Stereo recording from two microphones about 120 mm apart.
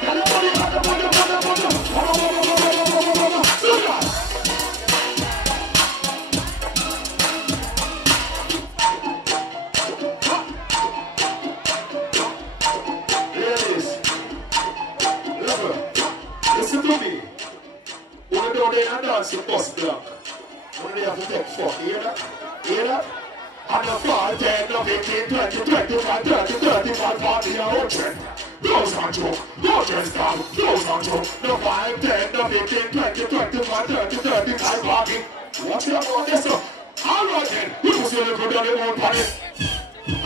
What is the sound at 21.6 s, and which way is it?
Music, 40° right (ahead or behind).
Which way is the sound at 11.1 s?
30° right (ahead or behind).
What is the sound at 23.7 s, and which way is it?
Music, 30° right (ahead or behind).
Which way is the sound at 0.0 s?
30° right (ahead or behind).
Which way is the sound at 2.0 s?
30° right (ahead or behind).